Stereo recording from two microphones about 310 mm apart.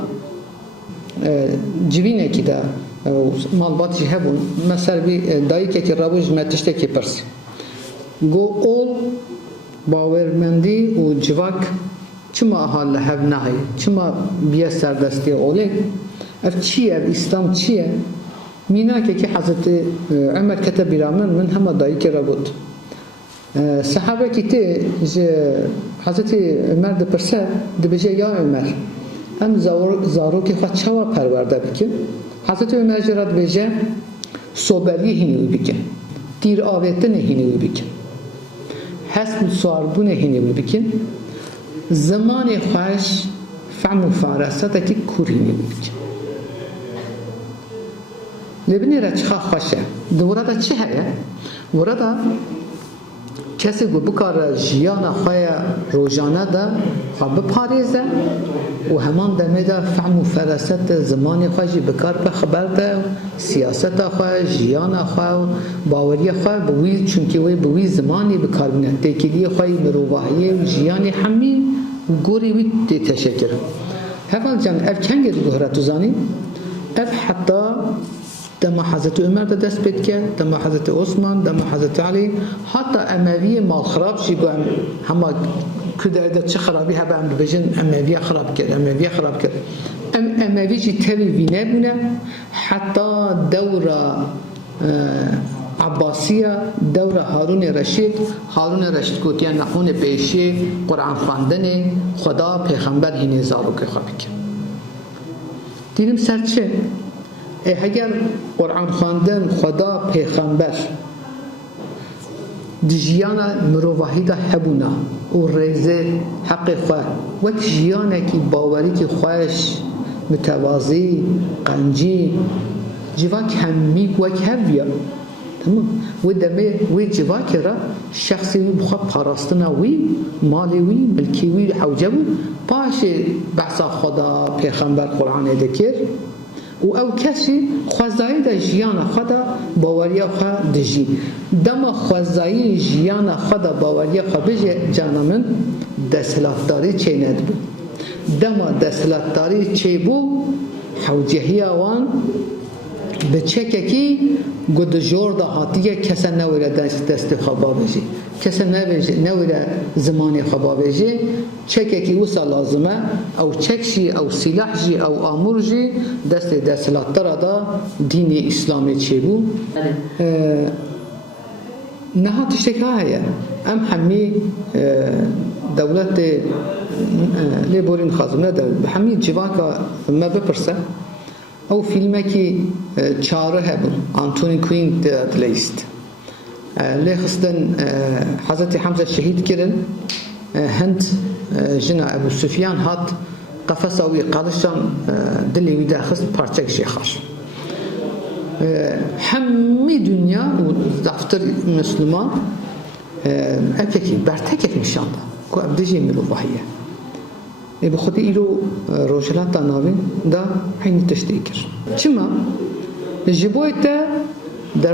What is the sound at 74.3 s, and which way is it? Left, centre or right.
Speech, right.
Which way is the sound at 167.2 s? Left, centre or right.
Right.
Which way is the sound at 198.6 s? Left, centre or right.
Right.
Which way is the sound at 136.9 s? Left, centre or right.
Right.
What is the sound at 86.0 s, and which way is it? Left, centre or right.
A man's voice, right.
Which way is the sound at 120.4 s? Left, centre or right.
Right.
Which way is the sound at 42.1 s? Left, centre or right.
Right.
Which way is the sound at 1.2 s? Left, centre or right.
Right.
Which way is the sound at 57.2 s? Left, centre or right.
Right.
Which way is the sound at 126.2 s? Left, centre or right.
Right.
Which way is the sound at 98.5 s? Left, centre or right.
Right.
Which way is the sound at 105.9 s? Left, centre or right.
Right.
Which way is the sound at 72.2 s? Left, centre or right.
Right.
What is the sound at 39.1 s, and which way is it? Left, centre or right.
A man's voice, right.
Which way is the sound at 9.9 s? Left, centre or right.
Right.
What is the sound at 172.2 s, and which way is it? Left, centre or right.
A man's voice, right.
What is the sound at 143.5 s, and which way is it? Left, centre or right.
A man's voice, right.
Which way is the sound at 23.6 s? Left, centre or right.
Right.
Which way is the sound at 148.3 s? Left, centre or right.
Right.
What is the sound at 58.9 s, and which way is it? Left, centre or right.
A man's voice, right.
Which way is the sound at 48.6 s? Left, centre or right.
Right.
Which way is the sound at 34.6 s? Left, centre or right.
Right.